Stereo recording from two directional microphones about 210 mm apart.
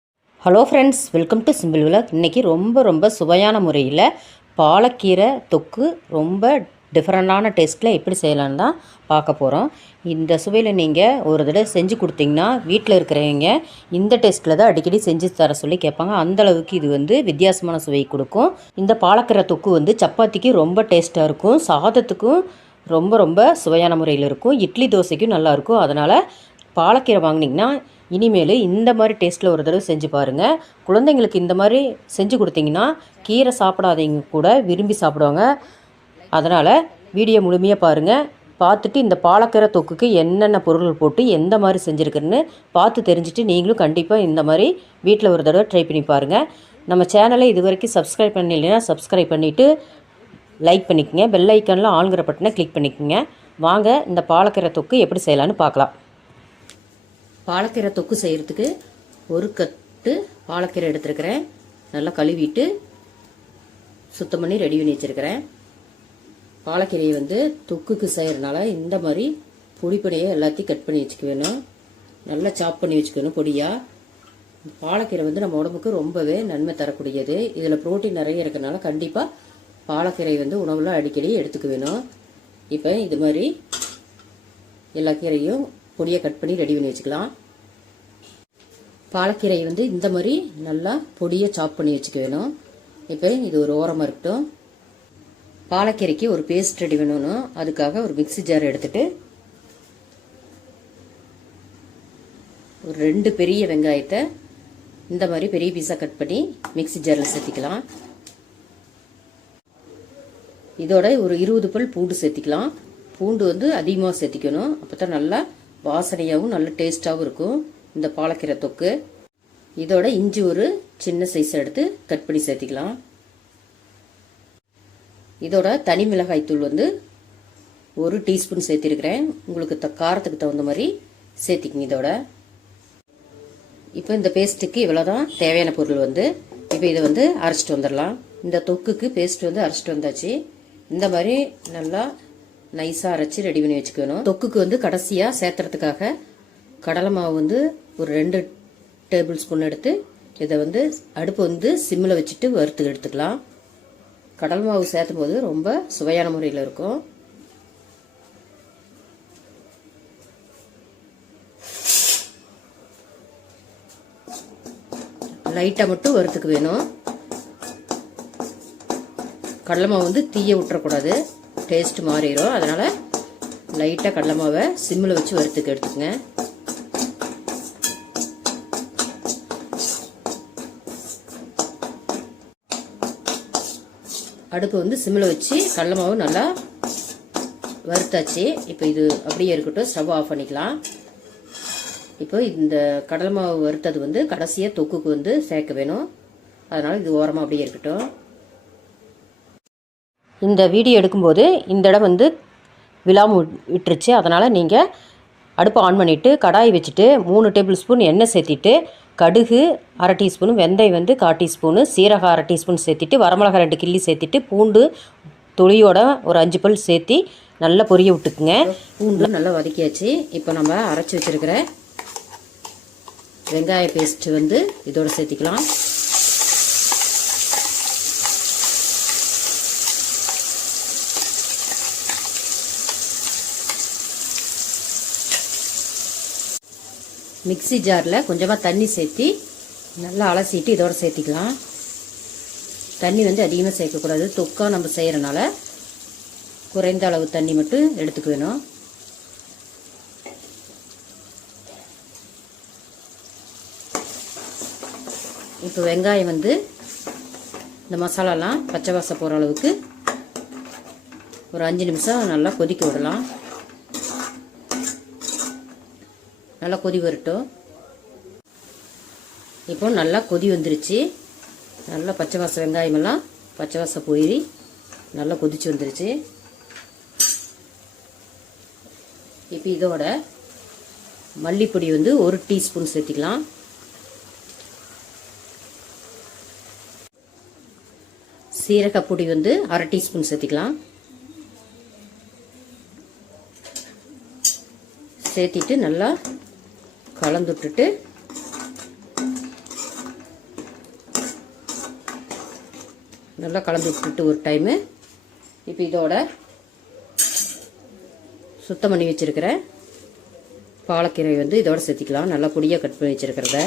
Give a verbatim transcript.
Hello friends, welcome to simple vlog. இன்றைக்கி ரொம்ப ரொம்ப சுவையான முறையில் பாலக்கீரை தொக்கு ரொம்ப டிஃப்ரெண்டான டேஸ்ட்டில் எப்படி செய்யலான்னு தான் பார்க்க போகிறோம். இந்த சுவையில் நீங்கள் ஒரு தடவை செஞ்சு கொடுத்தீங்கன்னா வீட்டில் இருக்கிறவங்க இந்த டேஸ்ட்டில் தான் அடிக்கடி செஞ்சு தர சொல்லி கேட்பாங்க. அந்தளவுக்கு இது வந்து வித்தியாசமான சுவை கொடுக்கும். இந்த பாலக்கீரை தொக்கு வந்து சப்பாத்திக்கு ரொம்ப டேஸ்ட்டாக இருக்கும், சாதத்துக்கும் ரொம்ப ரொம்ப சுவையான முறையில் இருக்கும், இட்லி தோசைக்கும் நல்லாயிருக்கும். அதனால் பாலக்கீரை வாங்கினீங்கன்னா இனிமேல் இந்த மாதிரி டேஸ்ட்டில் ஒரு தடவை செஞ்சு பாருங்கள். குழந்தைங்களுக்கு இந்த மாதிரி செஞ்சு கொடுத்தீங்கன்னா கீரை சாப்பிடாதவங்க கூட விரும்பி சாப்பிடுவாங்க. அதனால் வீடியோ முழுமையாக பாருங்கள். பார்த்துட்டு இந்த பாலக்கீரை தொக்குக்கு என்னென்ன பொருட்கள் போட்டு எந்த மாதிரி செஞ்சுருக்குன்னு பார்த்து தெரிஞ்சுட்டு நீங்களும் கண்டிப்பாக இந்த மாதிரி வீட்டில் ஒரு தடவை ட்ரை பண்ணி பாருங்கள். நம்ம சேனலை இது வரைக்கும் சப்ஸ்கிரைப் பண்ணலைன்னா சப்ஸ்கிரைப் பண்ணிவிட்டு லைக் பண்ணிக்கோங்க. பெல் ஐக்கானில் ஆளுங்கிற பட்டனை கிளிக் பண்ணிக்கோங்க. வாங்க இந்த பாலக்கீரை தொக்கு எப்படி செய்யலான்னு பார்க்கலாம். பாலக்கீரை தொக்கு செய்கிறதுக்கு ஒரு கட்டு பாலக்கீரை எடுத்துருக்கிறேன். நல்லா கழுவிட்டு சுத்தம் பண்ணி ரெடி பண்ணி வச்சுருக்கிறேன். பாலக்கீரையை வந்து தொக்குக்கு செய்கிறதுனால இந்த மாதிரி பொடி பொடியாக எல்லாத்தையும் கட் பண்ணி வச்சுக்க வேணும். நல்லா சாப் பண்ணி வச்சுக்கணும் பொடியாக. பாலக்கீரை வந்து நம்ம உடம்புக்கு ரொம்பவே நன்மை தரக்கூடியது. இதில் ப்ரோட்டீன் நிறைய இருக்கிறதுனால கண்டிப்பாக பாலக்கீரை வந்து உணவில் அடிக்கடி எடுத்துக்க வேணும். இப்போ இது மாதிரி எல்லா கீரையும் பொடியை கட் பண்ணி ரெடி பண்ணி வச்சுக்கலாம். பாலக்கீரையை வந்து இந்த மாதிரி நல்லா பொடியை சாப் பண்ணி வச்சுக்க வேணும். இப்போ இது ஒரு ஓரமாக இருக்கட்டும். பாலக்கீரைக்கு ஒரு பேஸ்ட் ரெடி பண்ணணும். அதுக்காக ஒரு மிக்ஸி ஜார் எடுத்துட்டு ஒரு ரெண்டு பெரிய வெங்காயத்தை இந்த மாதிரி பெரிய பீஸாக கட் பண்ணி மிக்ஸி ஜாரில் சேர்த்திக்கலாம். இதோட ஒரு இருபது பல் பூண்டு சேர்த்திக்கலாம். பூண்டு வந்து அதிகமாக சேர்த்திக்கணும். அப்போ தான் நல்லா வாசனையாகவும் நல்ல டேஸ்டாகவும் இருக்கும் இந்த பாலக்கீரை தொக்கு. இதோட இஞ்சி ஒரு சின்ன சைஸ் எடுத்து கட் பண்ணி சேர்த்திக்கலாம். இதோட தனி மிளகாய் தூள் வந்து ஒரு டீஸ்பூன் சேர்த்திருக்கிறேன். உங்களுக்கு த காரத்துக்கு தகுந்த மாதிரி சேர்த்திக்கங்க. இதோட இப்போ இந்த பேஸ்ட்டுக்கு இவ்வளோதான் தேவையான பொருள் வந்து. இப்போ இதை வந்து அரைச்சிட்டு வந்துடலாம். இந்த தொக்குக்கு பேஸ்ட் வந்து அரைச்சிட்டு வந்தாச்சு. இந்த மாதிரி நல்லா நைஸாக அரைச்சி ரெடி பண்ணி வச்சுக்கணும். தொக்குக்கு வந்து கடைசியாக சேர்த்துறதுக்காக கடலை மாவு வந்து ஒரு ரெண்டு டேபிள் ஸ்பூன் எடுத்து இதை வந்து அடுப்பு வந்து சிம்மில் வச்சுட்டு வறுத்து எடுத்துக்கலாம். கடலை மாவு சேர்த்தும் போது ரொம்ப சுவையான முறையில் இருக்கும். லைட்டா மட்டும் வறுத்துக்கு வேணும். கடலை மாவு வந்து தீய விட்டுறக்கூடாது, டேஸ்ட் மாறிடும். அதனால லைட்டா கடலை மாவை சிம்மில் வச்சு வறுத்துக்கு எடுத்துக்கங்க. அடுப்பு வந்து சிம்மில் வச்சு கடலை மாவு நல்லா வறுத்தாச்சு. இப்போ இது அப்படியே இருக்கட்டும், ஸ்டவ் ஆஃப் பண்ணிக்கலாம். இப்போ இந்த கடலை மாவு வறுத்தது வந்து கடைசியாக தொக்குக்கு வந்து சேர்க்க வேணும். அதனால இது ஓரமாக அப்படியே இருக்கட்டும். இந்த வீடியோ எடுக்கும்போது இந்த இடம் வந்து விழாம விட்டுருச்சு. அதனால் நீங்கள் அடுப்பை ஆன் பண்ணிவிட்டு கடாய் வச்சுட்டு மூணு டேபிள் ஸ்பூன் எண்ணெய் சேர்த்திட்டு கடுகு அரை டீஸ்பூனு, வெந்தயம் வந்து கால் டீஸ்பூனு, சீரகம் அரை டீஸ்பூன் சேர்த்திட்டு வரமிளகாய் ரெண்டு கிள்ளி சேர்த்திட்டு பூண்டு தொளியோட ஒரு அஞ்சு பல் சேர்த்தி நல்லா பொரிய விட்டுக்குங்க. பூண்டு நல்லா வதக்கியாச்சு. இப்போ நம்ம அரைச்சி வச்சுருக்கிற வெங்காய பேஸ்ட்டு வந்து இதோடு சேர்த்திக்கலாம். மிக்சி ஜாரில் கொஞ்சமாக தண்ணி சேர்த்தி நல்லா அலசிட்டு இதோட சேர்த்திக்கலாம். தண்ணி வந்து அதிகமாக சேர்க்கக்கூடாது, தொக்கா நம்ம செய்கிறனால குறைந்த அளவு தண்ணி மட்டும் எடுத்துக்க வேணும். இப்போ வெங்காயம் வந்து இந்த மசாலாலாம் பச்சை வாசம் போகிற அளவுக்கு ஒரு அஞ்சு நிமிஷம் நல்லா கொதிக்க விடலாம். நல்லா கொதி வரட்டும். இப்போ நல்லா கொதி வந்துருச்சு. நல்லா பச்சை வாசம் வெங்காயமெல்லாம் பச்சை வாசம் போய் நல்லா கொதிச்சு வந்துருச்சு. இப்போ இதோட மல்லிப்பொடி வந்து ஒரு டீஸ்பூன் சேர்த்திக்கலாம். சீரகப்பொடி வந்து அரை டீஸ்பூன் சேர்த்திக்கலாம். சேர்த்திட்டு நல்லா கலந்து விட்டுட்டு நல்லா கலந்து விட்டுட்டு ஒரு டைமு. இப்போ இதோட சுத்தம் பண்ணி வச்சிருக்கிற பாலக்கீரை வந்து இதோட சேர்த்திக்கலாம். நல்லா பொடியாக கட் பண்ணி வச்சிருக்கிறத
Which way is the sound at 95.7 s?
Centre (ahead or behind).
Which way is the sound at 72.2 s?
35° right (ahead or behind).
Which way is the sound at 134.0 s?
Centre (ahead or behind).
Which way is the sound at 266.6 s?
5° left (ahead or behind).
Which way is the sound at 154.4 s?
10° right (ahead or behind).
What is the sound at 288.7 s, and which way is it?
Speech, centre (ahead or behind).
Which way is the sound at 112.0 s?
5° right (ahead or behind).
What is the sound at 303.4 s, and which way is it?
Speech, 10° left (ahead or behind).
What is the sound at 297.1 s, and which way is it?
Speech, 10° left (ahead or behind).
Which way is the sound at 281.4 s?
5° right (ahead or behind).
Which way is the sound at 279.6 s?
10° right (ahead or behind).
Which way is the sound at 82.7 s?
25° right (ahead or behind).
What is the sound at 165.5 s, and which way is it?
Speech, centre (ahead or behind).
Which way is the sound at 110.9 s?
5° right (ahead or behind).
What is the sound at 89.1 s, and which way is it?
Speech, 15° right (ahead or behind).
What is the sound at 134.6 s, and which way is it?
Speech, centre (ahead or behind).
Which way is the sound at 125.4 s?
Centre (ahead or behind).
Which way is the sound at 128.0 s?
Centre (ahead or behind).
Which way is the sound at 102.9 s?
Centre (ahead or behind).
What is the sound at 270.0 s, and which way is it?
Speech, 5° left (ahead or behind).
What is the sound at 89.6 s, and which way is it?
A woman's voice, 20° right (ahead or behind).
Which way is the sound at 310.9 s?
5° left (ahead or behind).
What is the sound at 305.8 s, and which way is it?
Speech, 20° right (ahead or behind).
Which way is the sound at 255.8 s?
Centre (ahead or behind).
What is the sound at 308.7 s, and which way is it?
Speech, 5° left (ahead or behind).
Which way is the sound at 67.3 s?
20° right (ahead or behind).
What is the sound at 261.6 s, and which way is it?
Speech, centre (ahead or behind).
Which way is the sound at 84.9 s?
25° right (ahead or behind).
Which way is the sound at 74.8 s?
30° right (ahead or behind).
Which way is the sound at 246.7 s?
Centre (ahead or behind).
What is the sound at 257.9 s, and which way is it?
Speech, centre (ahead or behind).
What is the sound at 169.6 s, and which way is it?
Speech, centre (ahead or behind).